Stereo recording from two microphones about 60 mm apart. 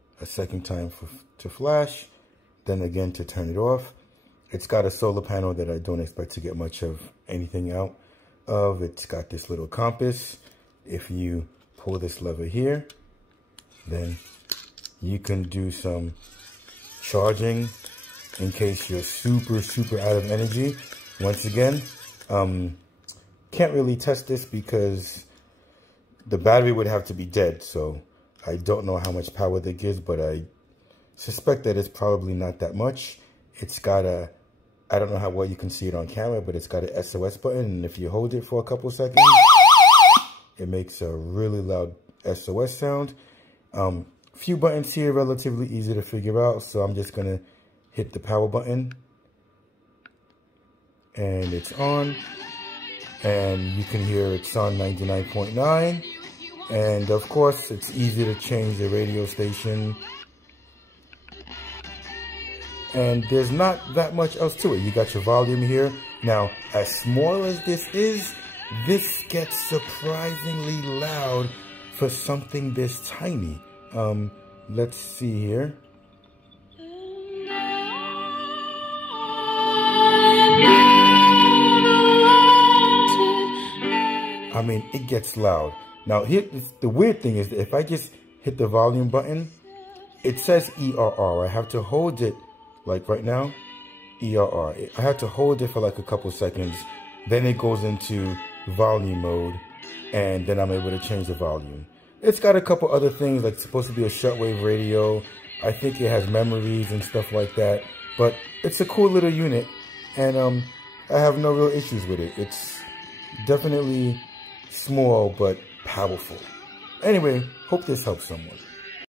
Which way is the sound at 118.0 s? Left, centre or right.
Left.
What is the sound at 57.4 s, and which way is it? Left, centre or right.
Speech, left.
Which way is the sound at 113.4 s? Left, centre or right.
Left.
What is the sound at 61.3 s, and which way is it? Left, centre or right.
Music, left.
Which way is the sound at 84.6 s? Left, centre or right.
Left.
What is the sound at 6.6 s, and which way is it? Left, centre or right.
Speech, left.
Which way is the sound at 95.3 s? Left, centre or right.
Left.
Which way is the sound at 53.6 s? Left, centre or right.
Left.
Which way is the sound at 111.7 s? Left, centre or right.
Left.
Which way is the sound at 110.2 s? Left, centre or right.
Left.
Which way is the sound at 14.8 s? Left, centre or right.
Left.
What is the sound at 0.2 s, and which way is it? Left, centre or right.
Speech, left.